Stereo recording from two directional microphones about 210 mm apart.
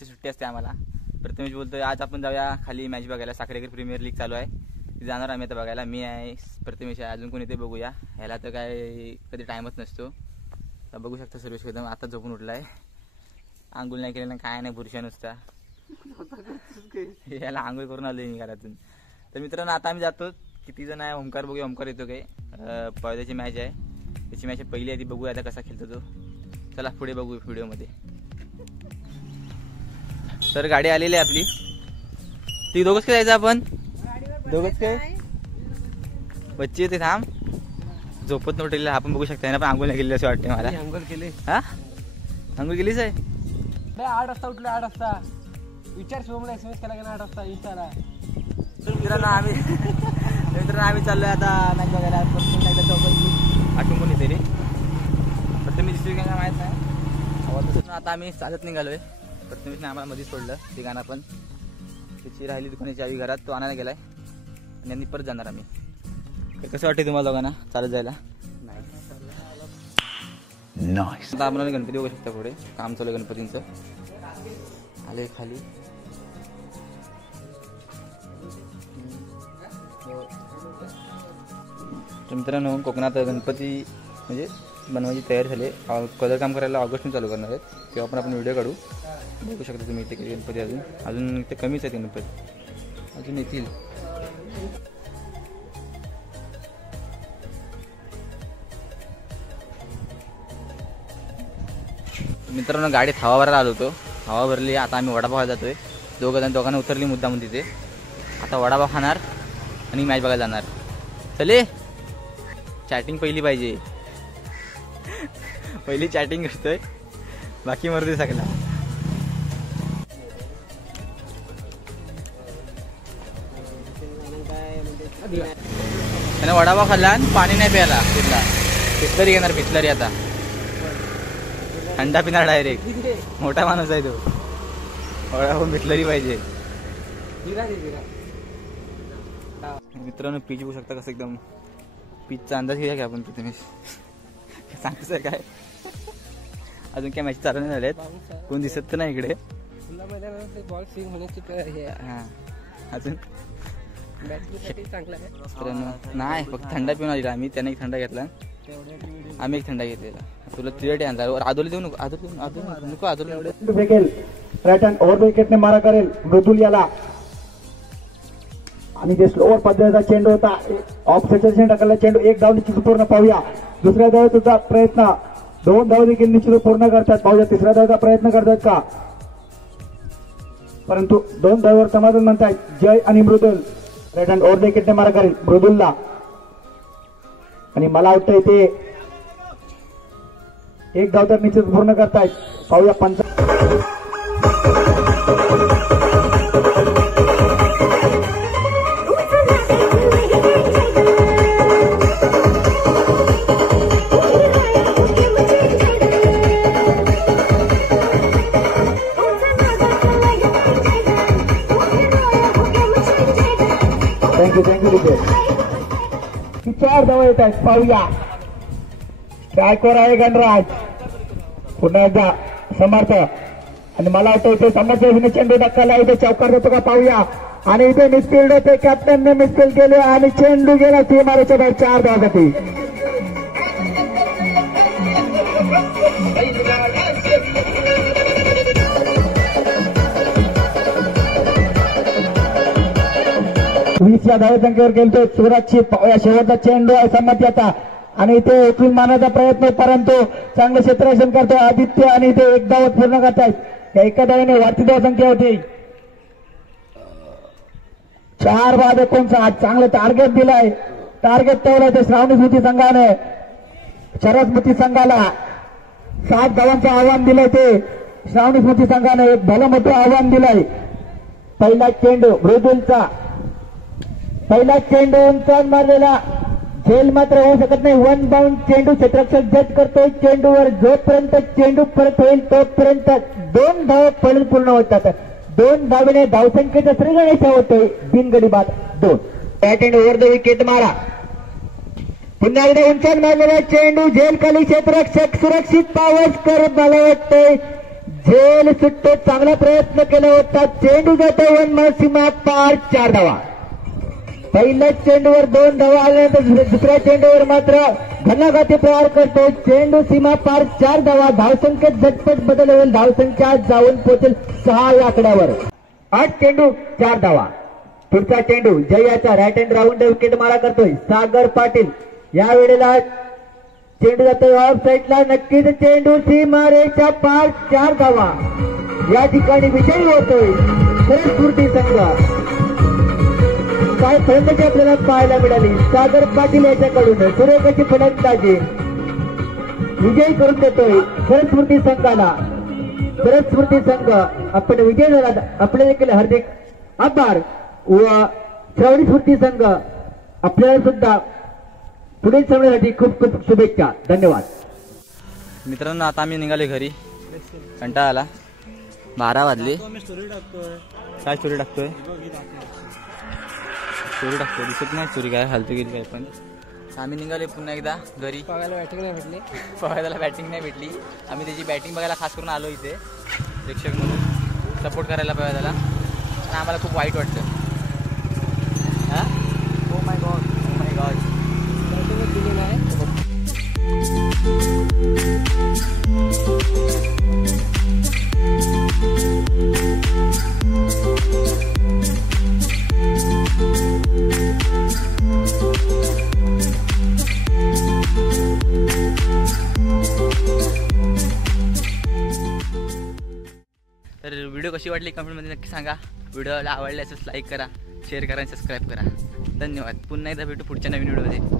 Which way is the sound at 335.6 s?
50° right (ahead or behind).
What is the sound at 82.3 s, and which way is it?
A man's voice, centre (ahead or behind).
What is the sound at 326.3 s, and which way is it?
A man's voice, 45° right (ahead or behind).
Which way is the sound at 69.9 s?
Centre (ahead or behind).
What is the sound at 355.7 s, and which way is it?
A man's voice, 5° left (ahead or behind).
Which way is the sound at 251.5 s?
45° right (ahead or behind).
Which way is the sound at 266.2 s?
60° right (ahead or behind).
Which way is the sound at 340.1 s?
50° right (ahead or behind).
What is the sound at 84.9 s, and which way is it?
A man's voice, 10° right (ahead or behind).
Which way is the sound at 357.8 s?
10° left (ahead or behind).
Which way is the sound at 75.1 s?
15° left (ahead or behind).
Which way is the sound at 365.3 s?
45° right (ahead or behind).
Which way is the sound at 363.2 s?
10° right (ahead or behind).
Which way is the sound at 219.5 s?
40° right (ahead or behind).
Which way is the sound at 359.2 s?
10° right (ahead or behind).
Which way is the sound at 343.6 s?
50° right (ahead or behind).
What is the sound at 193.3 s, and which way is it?
Music, 10° right (ahead or behind).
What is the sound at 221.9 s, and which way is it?
A man's voice, 40° right (ahead or behind).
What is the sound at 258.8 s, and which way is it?
A man's voice, 45° right (ahead or behind).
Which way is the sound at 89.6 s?
5° left (ahead or behind).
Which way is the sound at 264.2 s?
45° right (ahead or behind).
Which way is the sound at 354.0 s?
Centre (ahead or behind).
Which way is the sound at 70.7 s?
Centre (ahead or behind).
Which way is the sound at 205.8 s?
40° right (ahead or behind).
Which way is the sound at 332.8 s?
50° right (ahead or behind).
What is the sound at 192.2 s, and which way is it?
A man's voice, 25° right (ahead or behind).